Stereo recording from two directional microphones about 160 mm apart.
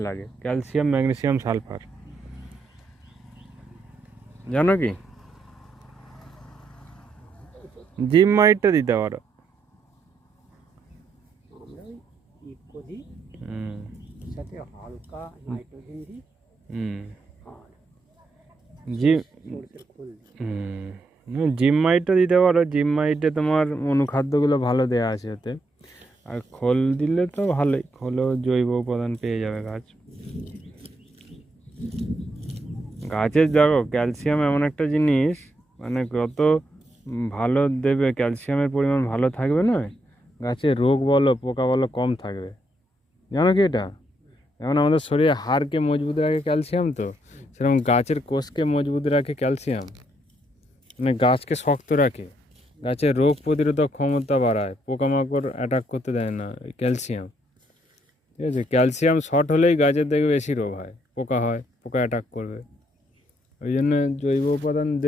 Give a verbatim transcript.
লাগে calcium magnesium sulphur জানো কি জিম মাইটটা দিতে পারো হুম সাথে হালকা নাইট্রোজেন দি হুম আর জিম হুম জিম মাইটটা দিতে পারো জিম মাইটে তোমার অনুখাদ্যগুলো ভালো দেওয়া আছে ওতে আর খোল দিলে তো ভালোই খোলও জৈব উপাদান পেয়ে যাবে গাছ গাছের দেখো ক্যালসিয়াম এমন একটা জিনিস মানে যত ভালো দেবে ক্যালসিয়ামের পরিমাণ ভালো থাকবে না গাছে রোগ বলো পোকা বলো কম থাকবে জানো কি এটা যেমন আমাদের শরীরে হাড়কে মজবুত রাখে ক্যালসিয়াম তো সেরকম গাছের কোষকে মজবুত রাখে ক্যালসিয়াম মানে গাছকে শক্ত রাখে গাছের রোগ প্রতিরোধক ক্ষমতা বাড়ায় পোকামাকড় অ্যাটাক করতে দেয় না ক্যালসিয়াম ঠিক আছে ক্যালসিয়াম শর্ট হলেই গাছের দেখবে বেশি রোগ হয় পোকা হয় পোকা অ্যাটাক করবে ওই জন্য জৈব উপাদান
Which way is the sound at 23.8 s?
15° left (ahead or behind).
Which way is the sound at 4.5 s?
10° left (ahead or behind).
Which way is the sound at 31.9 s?
40° right (ahead or behind).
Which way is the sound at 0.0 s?
15° left (ahead or behind).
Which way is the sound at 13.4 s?
5° right (ahead or behind).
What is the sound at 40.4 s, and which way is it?
Speech, 30° left (ahead or behind).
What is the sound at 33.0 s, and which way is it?
Speech, 5° left (ahead or behind).